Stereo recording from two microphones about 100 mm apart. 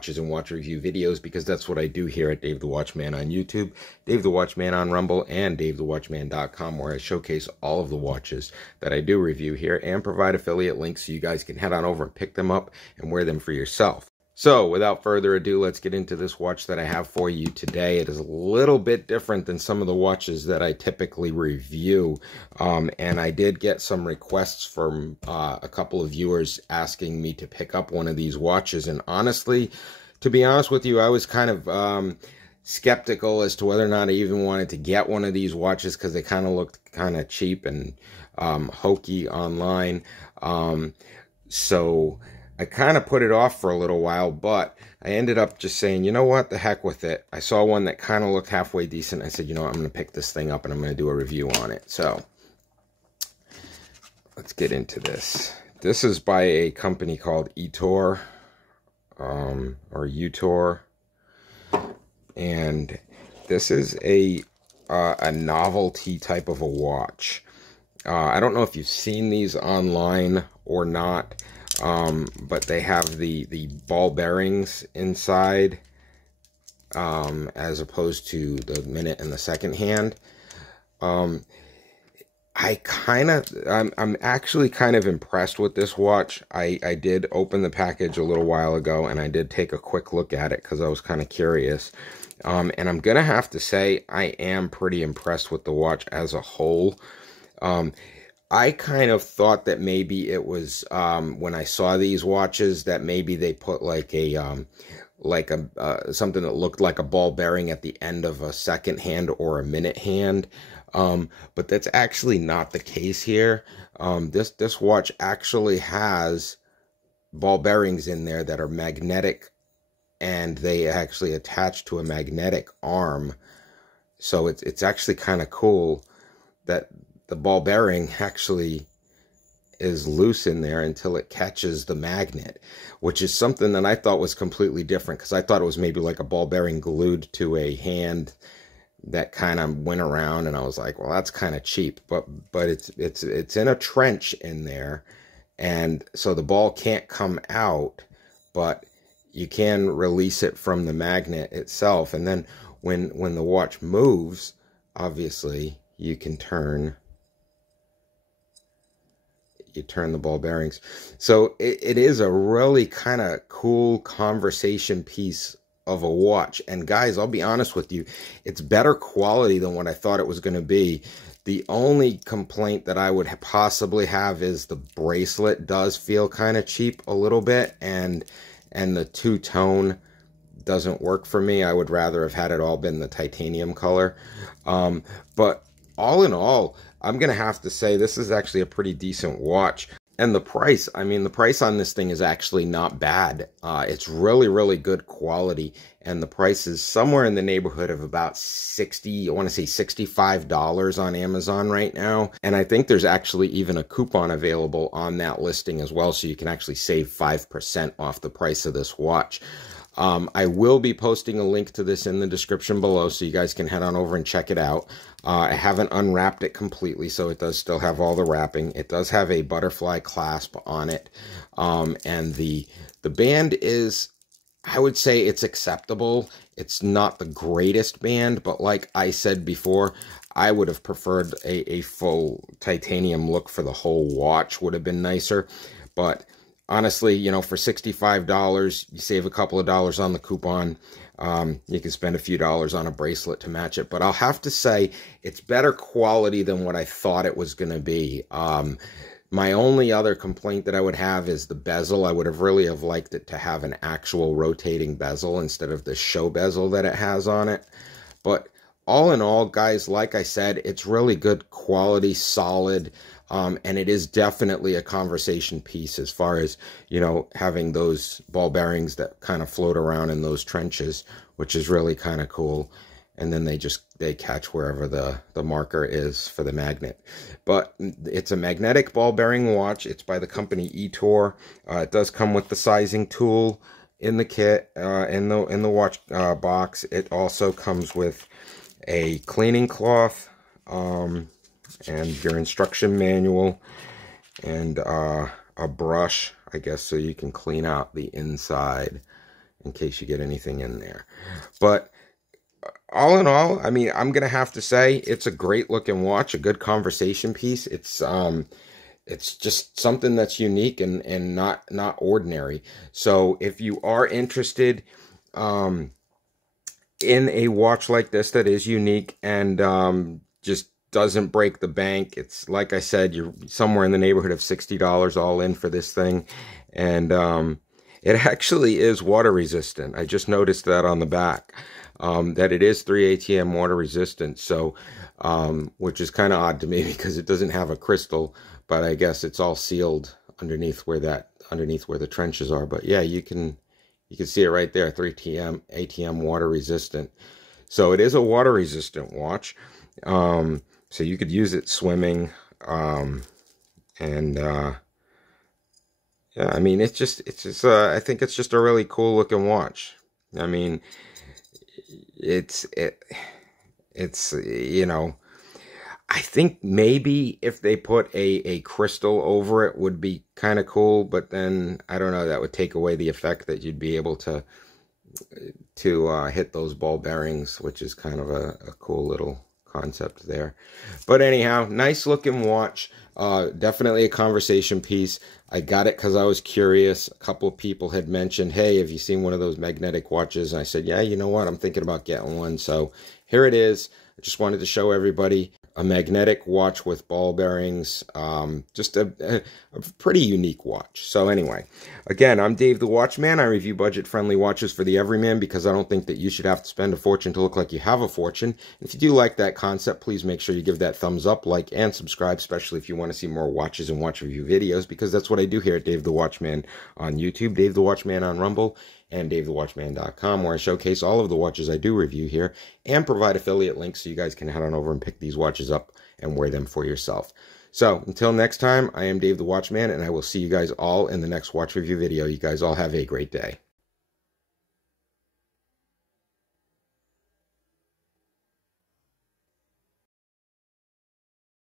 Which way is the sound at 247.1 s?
30° left (ahead or behind).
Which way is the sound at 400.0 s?
65° left (ahead or behind).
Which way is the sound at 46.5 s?
5° right (ahead or behind).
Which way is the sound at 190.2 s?
20° left (ahead or behind).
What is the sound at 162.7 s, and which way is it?
Speech, 35° left (ahead or behind).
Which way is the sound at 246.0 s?
5° left (ahead or behind).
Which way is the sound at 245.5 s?
15° left (ahead or behind).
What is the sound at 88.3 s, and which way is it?
Speech, 15° left (ahead or behind).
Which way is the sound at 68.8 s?
60° left (ahead or behind).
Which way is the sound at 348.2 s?
15° left (ahead or behind).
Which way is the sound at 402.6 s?
15° left (ahead or behind).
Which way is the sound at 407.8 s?
50° left (ahead or behind).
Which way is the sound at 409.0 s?
45° left (ahead or behind).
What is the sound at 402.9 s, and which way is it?
Speech, 30° left (ahead or behind).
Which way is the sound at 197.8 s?
25° left (ahead or behind).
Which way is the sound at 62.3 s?
30° left (ahead or behind).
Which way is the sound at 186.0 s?
45° left (ahead or behind).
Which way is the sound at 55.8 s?
5° left (ahead or behind).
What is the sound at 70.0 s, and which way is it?
Speech, 35° left (ahead or behind).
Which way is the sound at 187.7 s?
50° right (ahead or behind).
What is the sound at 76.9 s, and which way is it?
Speech, 25° left (ahead or behind).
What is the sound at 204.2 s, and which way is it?
Speech, 35° left (ahead or behind).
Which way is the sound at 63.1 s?
10° left (ahead or behind).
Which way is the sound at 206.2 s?
40° left (ahead or behind).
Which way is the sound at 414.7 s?
50° left (ahead or behind).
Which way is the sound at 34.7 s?
10° left (ahead or behind).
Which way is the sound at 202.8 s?
40° left (ahead or behind).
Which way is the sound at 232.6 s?
25° left (ahead or behind).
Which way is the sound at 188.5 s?
Centre (ahead or behind).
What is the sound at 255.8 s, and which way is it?
Speech, 40° left (ahead or behind).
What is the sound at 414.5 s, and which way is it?
Speech, 30° left (ahead or behind).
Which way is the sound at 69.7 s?
90° left.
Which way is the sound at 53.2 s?
50° left (ahead or behind).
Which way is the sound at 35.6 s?
25° left (ahead or behind).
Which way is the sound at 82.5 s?
30° left (ahead or behind).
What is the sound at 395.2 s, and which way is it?
Speech, 60° left (ahead or behind).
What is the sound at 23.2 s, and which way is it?
Speech, 35° left (ahead or behind).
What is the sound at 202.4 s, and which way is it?
Speech, 25° left (ahead or behind).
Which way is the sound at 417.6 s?
45° left (ahead or behind).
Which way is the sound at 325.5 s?
25° left (ahead or behind).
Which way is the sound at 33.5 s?
55° left (ahead or behind).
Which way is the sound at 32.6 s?
20° left (ahead or behind).